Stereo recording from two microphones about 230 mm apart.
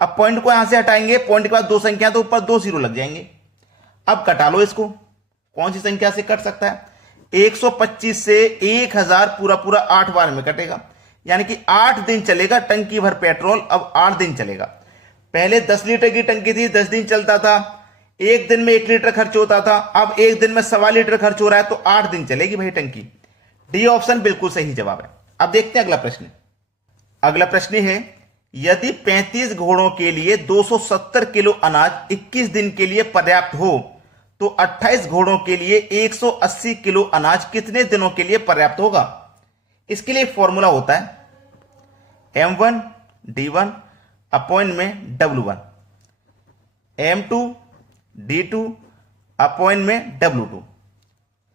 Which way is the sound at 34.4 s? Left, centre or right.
Centre.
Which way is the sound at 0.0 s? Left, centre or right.
Centre.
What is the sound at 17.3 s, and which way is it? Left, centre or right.
Speech, centre.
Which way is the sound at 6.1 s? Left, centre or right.
Centre.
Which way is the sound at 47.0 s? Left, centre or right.
Centre.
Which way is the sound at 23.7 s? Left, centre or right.
Centre.